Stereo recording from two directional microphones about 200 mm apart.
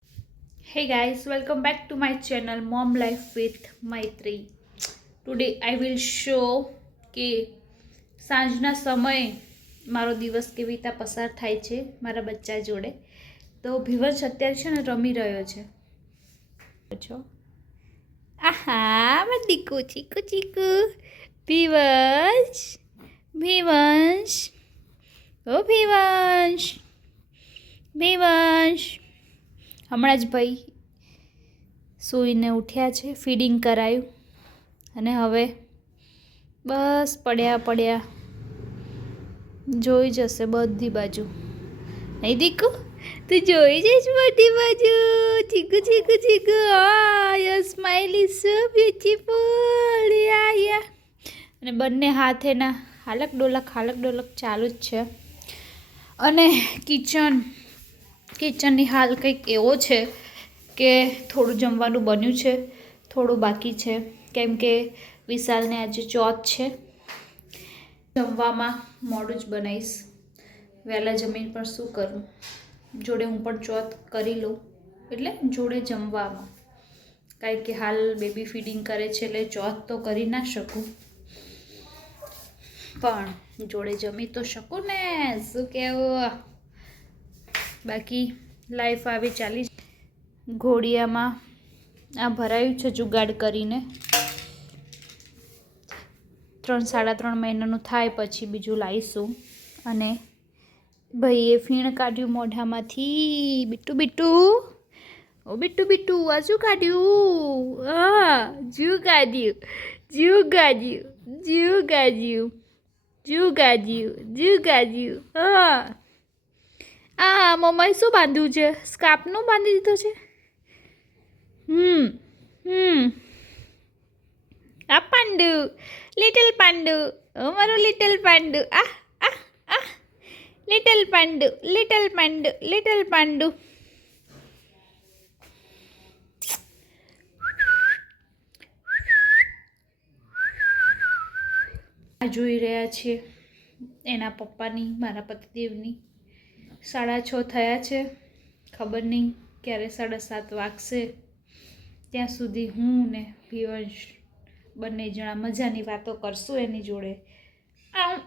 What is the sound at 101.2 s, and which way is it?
A woman's voice, 10° left (ahead or behind).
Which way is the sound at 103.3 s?
5° left (ahead or behind).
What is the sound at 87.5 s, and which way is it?
A woman's voice, 5° left (ahead or behind).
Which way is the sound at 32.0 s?
5° right (ahead or behind).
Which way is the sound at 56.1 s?
10° left (ahead or behind).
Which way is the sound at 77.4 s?
5° left (ahead or behind).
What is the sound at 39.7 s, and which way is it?
A woman's voice, centre (ahead or behind).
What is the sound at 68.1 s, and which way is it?
A woman's voice, centre (ahead or behind).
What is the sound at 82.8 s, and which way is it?
A woman's voice, centre (ahead or behind).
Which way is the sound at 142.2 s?
Centre (ahead or behind).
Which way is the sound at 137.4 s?
Centre (ahead or behind).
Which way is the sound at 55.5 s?
Centre (ahead or behind).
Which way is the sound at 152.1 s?
5° left (ahead or behind).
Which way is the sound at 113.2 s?
10° left (ahead or behind).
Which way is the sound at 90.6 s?
5° left (ahead or behind).